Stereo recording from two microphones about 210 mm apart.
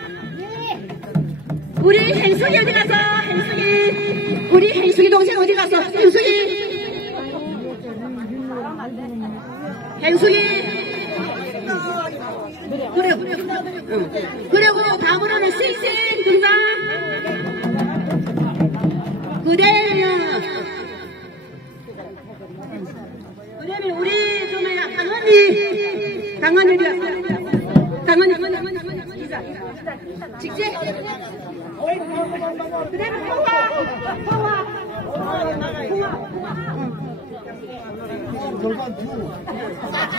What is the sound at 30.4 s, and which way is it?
Speech, 50° right (ahead or behind).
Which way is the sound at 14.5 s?
60° right (ahead or behind).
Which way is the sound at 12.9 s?
60° right (ahead or behind).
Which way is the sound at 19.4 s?
55° right (ahead or behind).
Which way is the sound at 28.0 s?
55° right (ahead or behind).